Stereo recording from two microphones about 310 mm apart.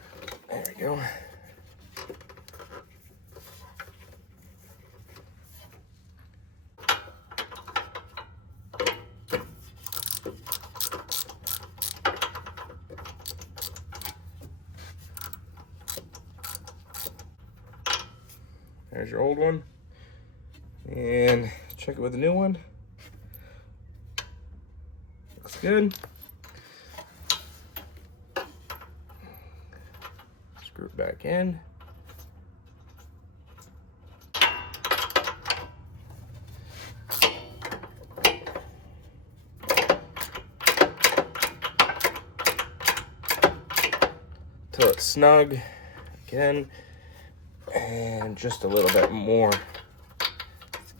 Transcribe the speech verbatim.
There we go. There's your old one. And check it with the new one. Looks good. Screw it back in. Till it's snug again. And just a little bit more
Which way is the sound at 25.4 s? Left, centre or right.
Left.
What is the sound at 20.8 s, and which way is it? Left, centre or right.
Speech, left.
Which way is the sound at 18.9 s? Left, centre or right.
Left.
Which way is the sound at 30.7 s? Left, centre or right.
Left.